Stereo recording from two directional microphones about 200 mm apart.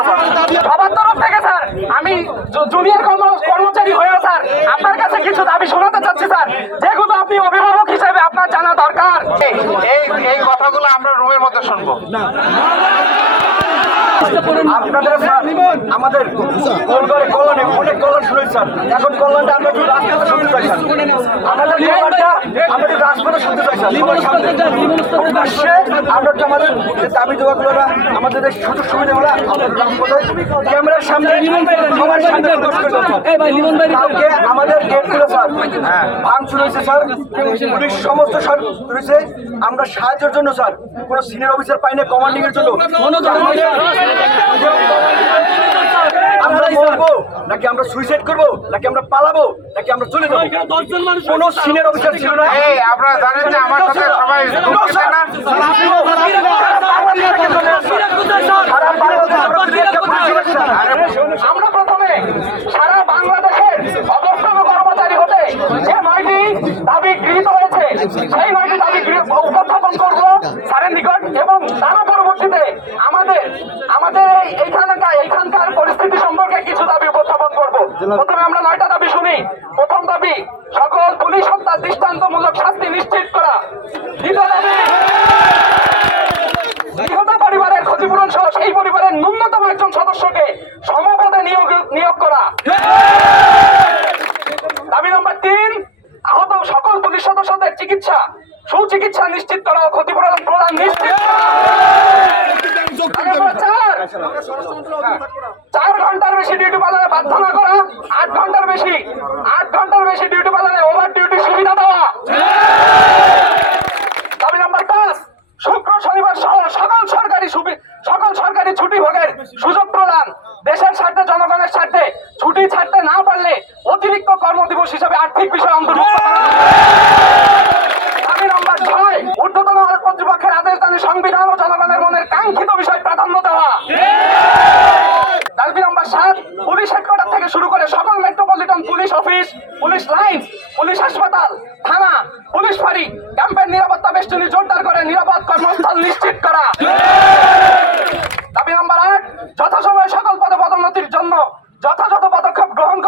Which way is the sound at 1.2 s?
Centre (ahead or behind).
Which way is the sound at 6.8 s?
Centre (ahead or behind).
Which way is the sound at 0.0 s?
20° right (ahead or behind).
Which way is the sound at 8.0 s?
Centre (ahead or behind).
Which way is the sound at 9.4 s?
30° left (ahead or behind).